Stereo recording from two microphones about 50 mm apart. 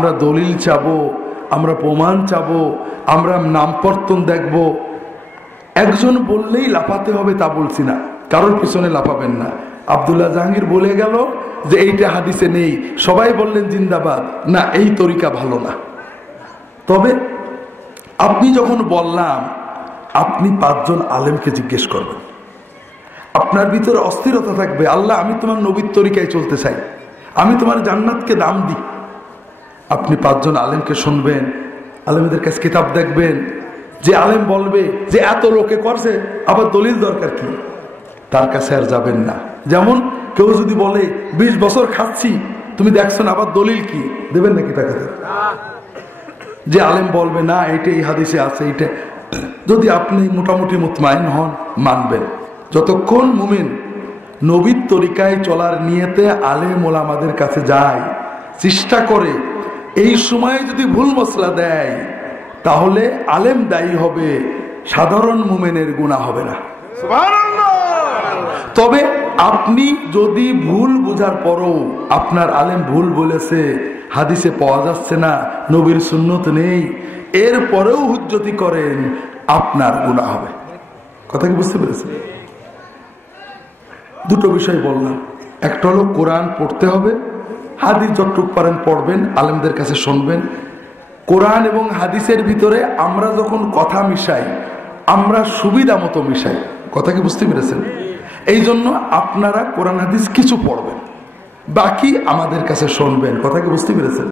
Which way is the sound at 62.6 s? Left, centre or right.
Right.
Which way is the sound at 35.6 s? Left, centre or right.
Right.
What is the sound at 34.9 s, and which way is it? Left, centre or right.
A man's voice, centre.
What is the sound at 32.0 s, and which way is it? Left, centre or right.
A man's voice, right.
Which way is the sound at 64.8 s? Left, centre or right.
Right.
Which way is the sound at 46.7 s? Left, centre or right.
Right.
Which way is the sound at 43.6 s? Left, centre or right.
Right.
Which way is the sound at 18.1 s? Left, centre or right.
Right.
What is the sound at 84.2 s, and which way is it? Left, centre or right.
A man's voice, right.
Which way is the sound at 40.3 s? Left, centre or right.
Right.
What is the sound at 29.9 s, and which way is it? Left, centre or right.
A man's voice, right.